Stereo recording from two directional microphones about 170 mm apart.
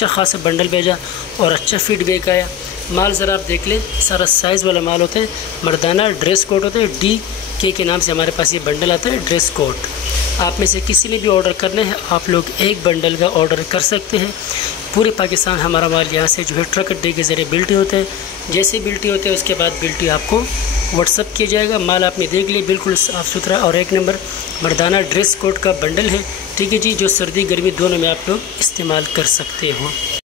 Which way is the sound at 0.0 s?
30° left (ahead or behind).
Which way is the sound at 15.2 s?
30° left (ahead or behind).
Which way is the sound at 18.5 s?
15° left (ahead or behind).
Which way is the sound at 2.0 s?
20° left (ahead or behind).